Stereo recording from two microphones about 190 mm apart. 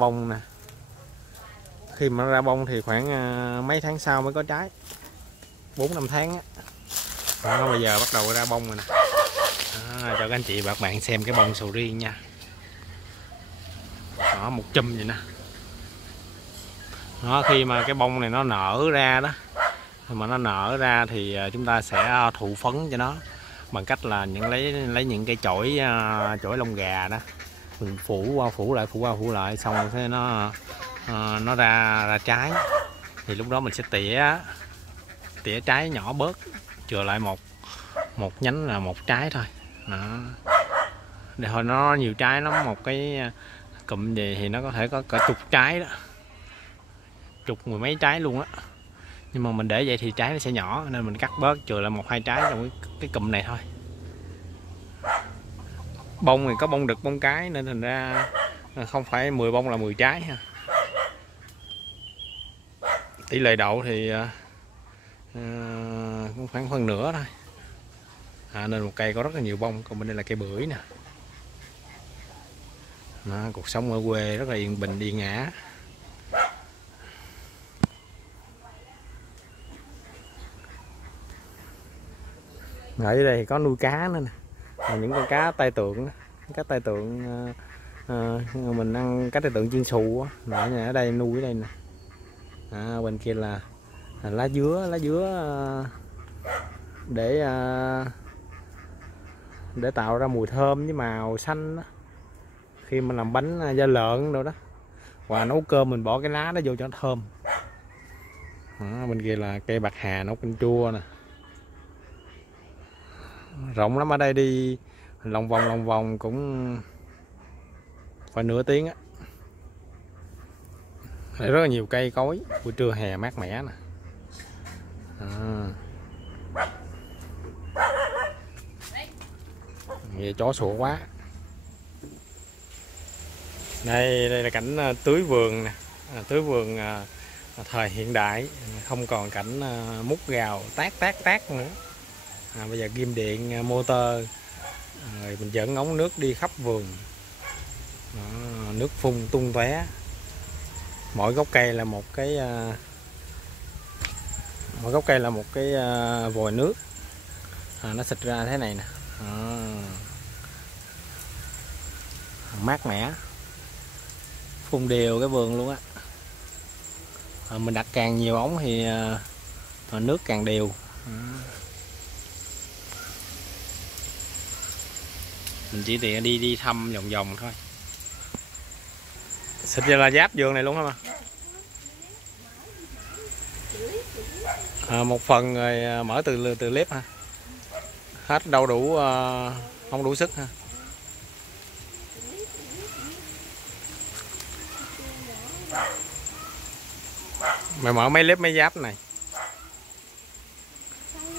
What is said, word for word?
bông nè. Khi mà nó ra bông thì khoảng mấy tháng sau mới có trái, bốn năm tháng á. Đó, bây giờ bắt đầu ra bông rồi nè. Đó, cho các anh chị và các bạn xem cái bông sầu riêng nha. Đó, một chùm vậy nè. Đó, khi mà cái bông này nó nở ra đó, khi mà nó nở ra thì chúng ta sẽ thụ phấn cho nó bằng cách là những lấy lấy những cái chổi chổi lông gà đó, mình phủ qua phủ lại phủ qua phủ lại, xong rồi thế nó nó ra ra trái. Thì lúc đó mình sẽ tỉa tỉa trái nhỏ bớt, chừa lại một một nhánh là một trái thôi. Đó, để hồi nó nhiều trái, nó một cái cụm gì thì nó có thể có cả chục trái đó, chục mười mấy trái luôn á. Nhưng mà mình để vậy thì trái nó sẽ nhỏ, nên mình cắt bớt, chừa lại một hai trái trong cái, cái cụm này thôi. Bông thì có bông đực bông cái, nên thành ra không phải mười bông là mười trái ha. Tỷ lệ đậu thì uh, cũng khoảng phân nửa thôi. À, nên một cây có rất là nhiều bông. Còn bên đây là cây bưởi nè. Đó, cuộc sống ở quê rất là yên bình yên ả. Ở đây thì có nuôi cá nữa nè. Và những con cá tai tượng đó. Cá tai tượng uh, uh, mình ăn cá tai tượng chiên xù á. Ở đây nuôi ở đây nè. À, bên kia là, là lá dứa, lá dứa uh, để uh, để tạo ra mùi thơm với màu xanh đó. Khi mà làm bánh da lợn đâu đó, và nấu cơm mình bỏ cái lá đó vô cho nó thơm. À, bên kia là cây bạc hà nấu canh chua nè. Rộng lắm, ở đây đi lòng vòng lòng vòng cũng phải nửa tiếng á. Đây rất là nhiều cây cối, buổi trưa hè mát mẻ nè. À. Nghe chó sủa quá. Đây đây là cảnh tưới vườn nè, à, tưới vườn à, thời hiện đại, không còn cảnh à, múc gào tát tát tát nữa. À, bây giờ ghim điện à, motor, rồi mình dẫn ống nước đi khắp vườn. Đó, nước phun tung tóe. Mỗi gốc cây là một cái à, mỗi gốc cây là một cái à, vòi nước. À, nó xịt ra thế này nè. À, mát mẻ, phun đều cái vườn luôn á. À, mình đặt càng nhiều ống thì à, nước càng đều. À. Mình chỉ tiện đi đi thăm vòng vòng thôi. Xịt ra là giáp vườn này luôn hả mà? À, một phần rồi mở từ từ clip ha. Hết đâu đủ uh, không đủ sức ha. Mày mở mấy clip mấy giáp này.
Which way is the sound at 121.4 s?
Centre (ahead or behind).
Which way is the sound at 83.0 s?
15° left (ahead or behind).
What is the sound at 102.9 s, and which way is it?
Speech, 5° left (ahead or behind).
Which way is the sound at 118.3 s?
Centre (ahead or behind).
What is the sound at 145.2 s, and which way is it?
Speech, centre (ahead or behind).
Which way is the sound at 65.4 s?
10° right (ahead or behind).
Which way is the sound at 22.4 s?
Centre (ahead or behind).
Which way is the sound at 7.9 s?
20° right (ahead or behind).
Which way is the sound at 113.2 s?
Centre (ahead or behind).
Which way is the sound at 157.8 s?
5° right (ahead or behind).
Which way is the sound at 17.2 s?
Centre (ahead or behind).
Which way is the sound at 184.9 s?
5° right (ahead or behind).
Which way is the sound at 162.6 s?
15° right (ahead or behind).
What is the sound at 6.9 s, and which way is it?
Walk, 5° right (ahead or behind).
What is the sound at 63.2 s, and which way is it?
Speech, 5° right (ahead or behind).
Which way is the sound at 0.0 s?
20° right (ahead or behind).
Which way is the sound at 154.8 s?
5° right (ahead or behind).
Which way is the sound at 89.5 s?
10° left (ahead or behind).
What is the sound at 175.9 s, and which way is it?
Speech, centre (ahead or behind).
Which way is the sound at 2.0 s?
20° right (ahead or behind).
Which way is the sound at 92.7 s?
5° left (ahead or behind).